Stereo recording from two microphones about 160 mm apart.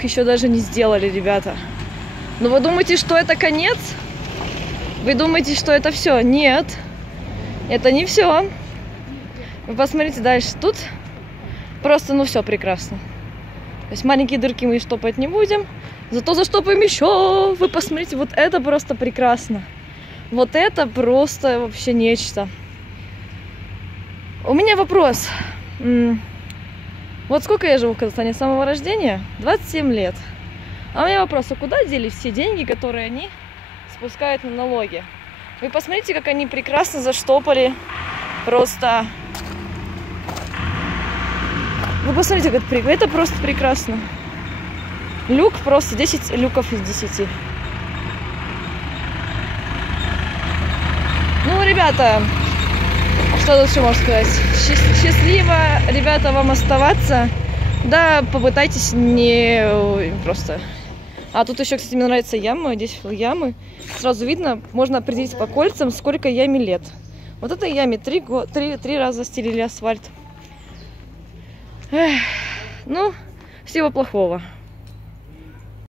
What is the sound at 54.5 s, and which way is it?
Speech, 50° left (ahead or behind).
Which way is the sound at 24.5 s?
10° right (ahead or behind).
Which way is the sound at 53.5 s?
Centre (ahead or behind).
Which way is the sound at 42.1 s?
15° right (ahead or behind).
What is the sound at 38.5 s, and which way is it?
Speech, 10° right (ahead or behind).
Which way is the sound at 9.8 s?
Centre (ahead or behind).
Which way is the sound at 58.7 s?
20° left (ahead or behind).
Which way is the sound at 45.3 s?
10° right (ahead or behind).